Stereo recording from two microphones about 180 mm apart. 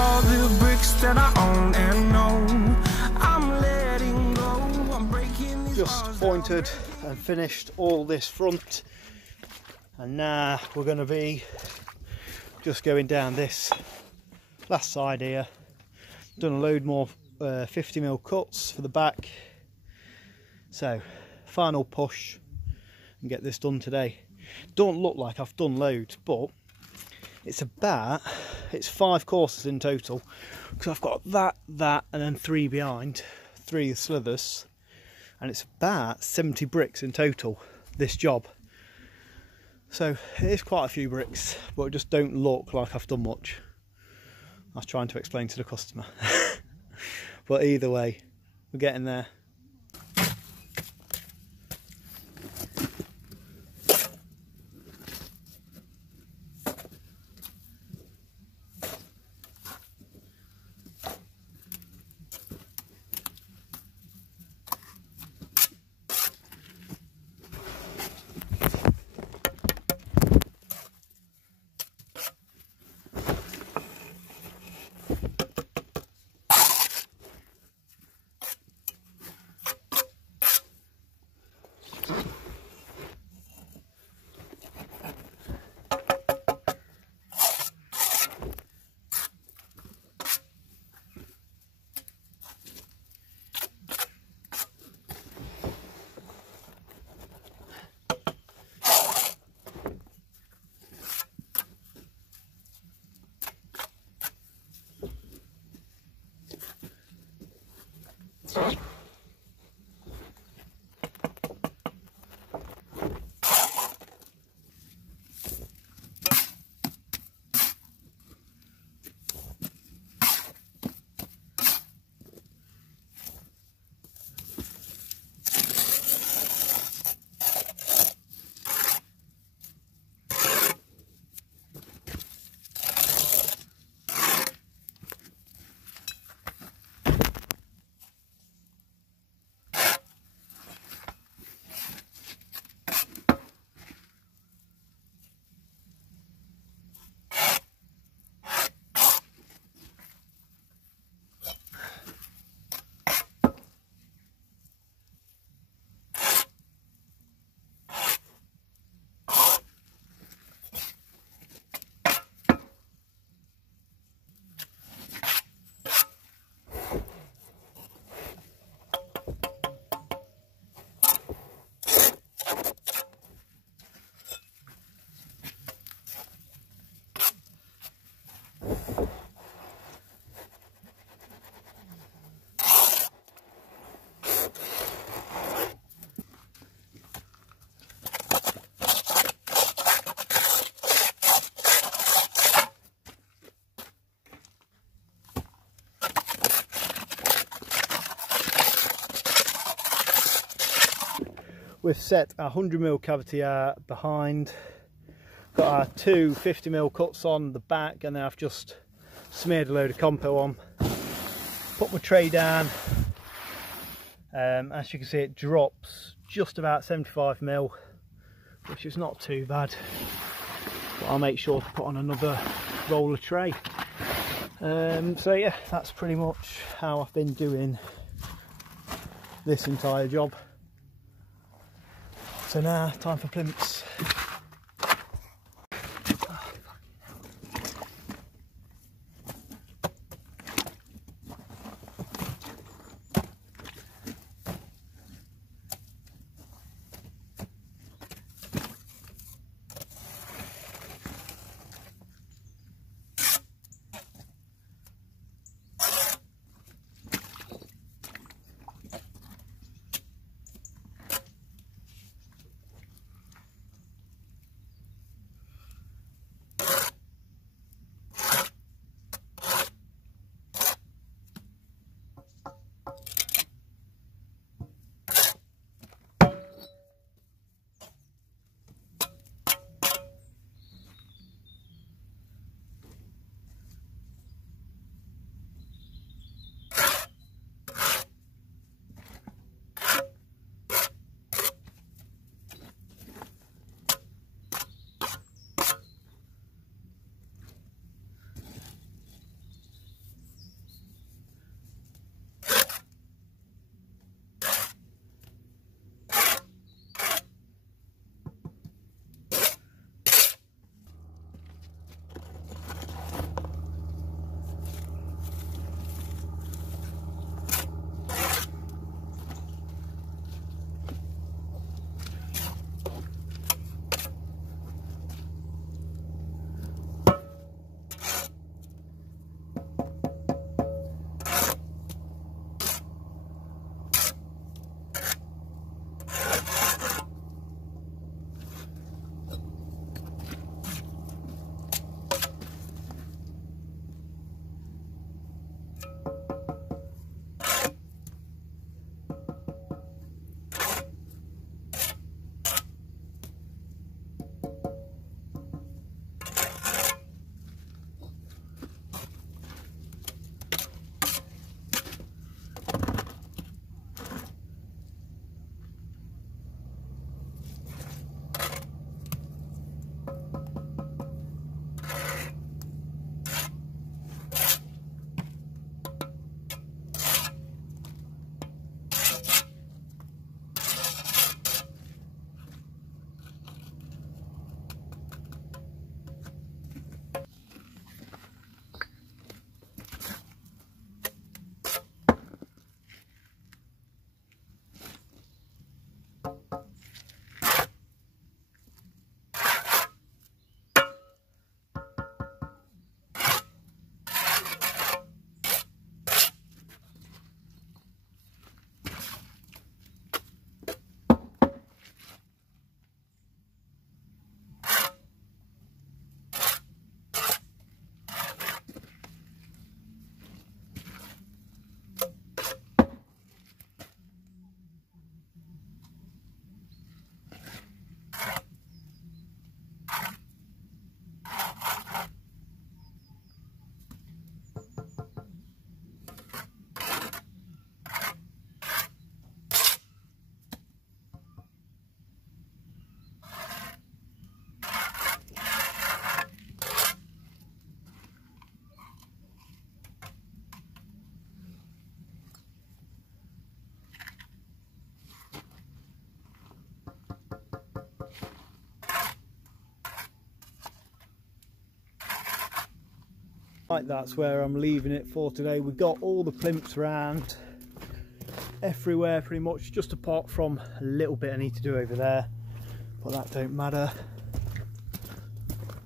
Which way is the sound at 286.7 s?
10° left (ahead or behind).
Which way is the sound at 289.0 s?
Centre (ahead or behind).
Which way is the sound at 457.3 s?
Centre (ahead or behind).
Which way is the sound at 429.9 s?
10° right (ahead or behind).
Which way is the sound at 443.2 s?
10° right (ahead or behind).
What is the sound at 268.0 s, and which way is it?
Tearing, 25° left (ahead or behind).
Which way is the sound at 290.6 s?
5° left (ahead or behind).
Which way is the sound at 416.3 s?
Centre (ahead or behind).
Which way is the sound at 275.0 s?
30° left (ahead or behind).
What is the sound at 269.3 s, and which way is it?
Filing, 20° left (ahead or behind).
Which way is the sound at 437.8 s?
10° right (ahead or behind).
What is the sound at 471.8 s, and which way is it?
Speech, 10° right (ahead or behind).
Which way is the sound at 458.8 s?
15° right (ahead or behind).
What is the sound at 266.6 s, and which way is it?
Filing, 20° left (ahead or behind).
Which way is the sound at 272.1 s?
15° left (ahead or behind).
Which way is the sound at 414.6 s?
10° right (ahead or behind).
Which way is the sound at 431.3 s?
10° right (ahead or behind).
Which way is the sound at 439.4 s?
Centre (ahead or behind).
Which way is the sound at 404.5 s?
5° right (ahead or behind).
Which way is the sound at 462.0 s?
10° right (ahead or behind).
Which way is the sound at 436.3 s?
10° right (ahead or behind).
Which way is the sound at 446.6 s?
Centre (ahead or behind).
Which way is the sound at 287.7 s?
5° left (ahead or behind).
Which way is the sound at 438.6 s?
5° right (ahead or behind).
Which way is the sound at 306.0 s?
5° right (ahead or behind).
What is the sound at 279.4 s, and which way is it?
Clock, 25° right (ahead or behind).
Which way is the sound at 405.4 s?
5° left (ahead or behind).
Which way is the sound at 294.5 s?
15° right (ahead or behind).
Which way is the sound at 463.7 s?
15° right (ahead or behind).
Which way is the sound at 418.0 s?
10° right (ahead or behind).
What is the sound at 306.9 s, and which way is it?
Camera, 10° right (ahead or behind).